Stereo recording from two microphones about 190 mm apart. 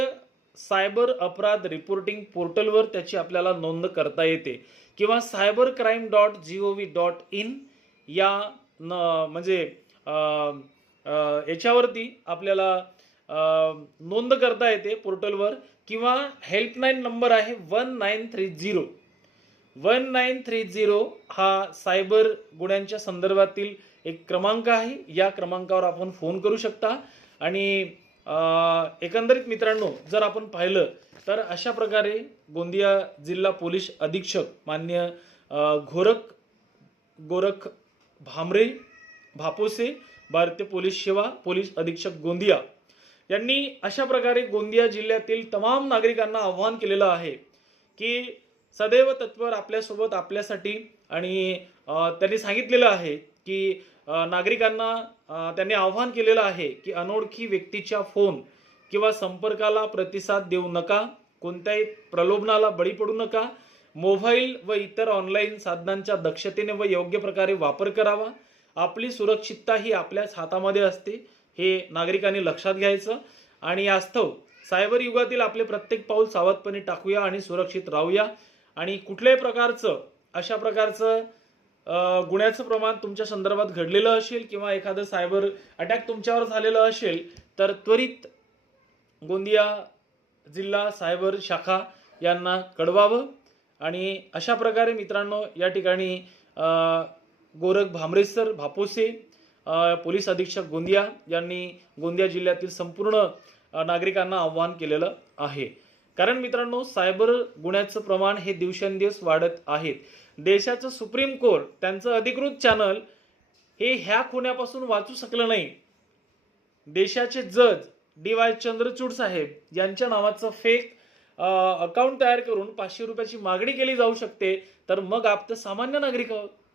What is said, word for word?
Cyber अपराध reporting पोर्टलवर त्याची आपल्याला नोंद करता येते किंवा cyber crime dot G O V dot in या न म्हणजे याच्यावरती आपल्याला नोंद करता येते पोर्टलवर, किंवा हेल्पलाईन नंबर आहे one nine three zero one nine three zero हा सायबर गुन्ह्यांच्या संदर्भातील एक क्रमांक आहे. या क्रमांकावर आपण फोन करू शकता. आणि एकंदरीत मित्रांनो जर आपण पाहिलं तर अशा प्रकारे गोंदिया जिल्हा पोलीस अधीक्षक मान्य गोरख गोरख भामरे भापोसे भारतीय पोलीस सेवा पोलीस अधीक्षक गोंदिया यांनी अशा प्रकारे गोंदिया जिल्ह्यातील तमाम नागरिकांना आवाहन केलेलं आहे की सदैव तत्पर आपल्यासोबत आपल्यासाठी. आणि त्यांनी सांगितलेलं आहे की नागरिकांना त्यांनी आवाहन केलेलं आहे की अनोळखी व्यक्तीच्या फोन किंवा संपर्काला प्रतिसाद देऊ नका, कोणत्याही प्रलोभनाला बळी पडू नका, मोबाईल व इतर ऑनलाईन साधनांच्या दक्षतेने व योग्य प्रकारे वापर करावा. आपली सुरक्षितता ही आपल्याच हातामध्ये असते, हे नागरिकांनी लक्षात घ्यायचं. आणि यास्तव सायबर युगातील आपले प्रत्येक पाऊल सावधपणे टाकूया आणि सुरक्षित राहूया. आणि कुठल्याही प्रकारचं अशा प्रकारचं गुन्ह्याचं प्रमाण तुमच्या संदर्भात घडलेलं असेल किंवा एखादं सायबर अटॅक तुमच्यावर झालेलं असेल तर त्वरित गोंदिया जिल्हा सायबर शाखा यांना कळवावं. आणि अशा प्रकारे मित्रांनो या ठिकाणी गोरख भामरे सर भापोसे पोलीस अधीक्षक गोंदिया यांनी गोंदिया जिल्ह्यातील संपूर्ण नागरिकांना आवाहन केलेलं आहे. कारण मित्रांनो सायबर गुन्ह्याचं प्रमाण हे दिवसेंदिवस वाढत आहेत. देशाचं सुप्रीम कोर्ट त्यांचं अधिकृत चॅनल हे ह्या खुन्यापासून वाचू शकलं नाही. देशाचे जज डी वाय चंद्रचूड साहेब यांच्या नावाचं फेक अकाउंट तयार करून पाचशे रुपयाची मागणी केली जाऊ शकते, तर मग आपण सामान्य नागरिक आहोत.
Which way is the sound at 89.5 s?
10° left (ahead or behind).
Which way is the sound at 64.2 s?
Centre (ahead or behind).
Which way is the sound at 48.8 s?
Centre (ahead or behind).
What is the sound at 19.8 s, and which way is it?
Speech, centre (ahead or behind).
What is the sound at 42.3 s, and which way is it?
A man's voice, centre (ahead or behind).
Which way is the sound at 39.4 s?
Centre (ahead or behind).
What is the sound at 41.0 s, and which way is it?
Speech, centre (ahead or behind).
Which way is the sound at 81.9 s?
Centre (ahead or behind).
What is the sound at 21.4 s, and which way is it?
Speech, centre (ahead or behind).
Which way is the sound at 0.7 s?
5° left (ahead or behind).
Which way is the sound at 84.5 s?
5° right (ahead or behind).